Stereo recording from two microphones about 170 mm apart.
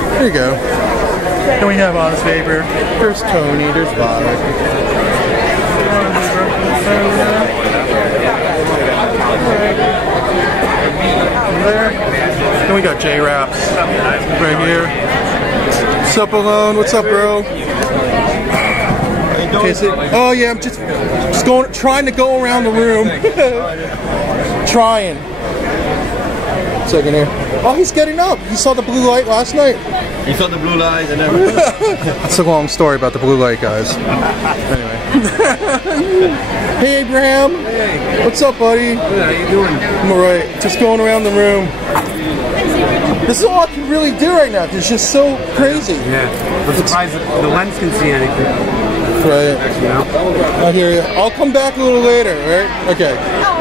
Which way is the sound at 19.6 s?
15° right (ahead or behind).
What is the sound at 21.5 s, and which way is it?
Speech, 20° right (ahead or behind).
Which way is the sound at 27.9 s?
20° right (ahead or behind).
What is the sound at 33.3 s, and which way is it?
Speech, 20° right (ahead or behind).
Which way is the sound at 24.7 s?
10° right (ahead or behind).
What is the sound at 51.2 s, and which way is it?
Speech, 25° right (ahead or behind).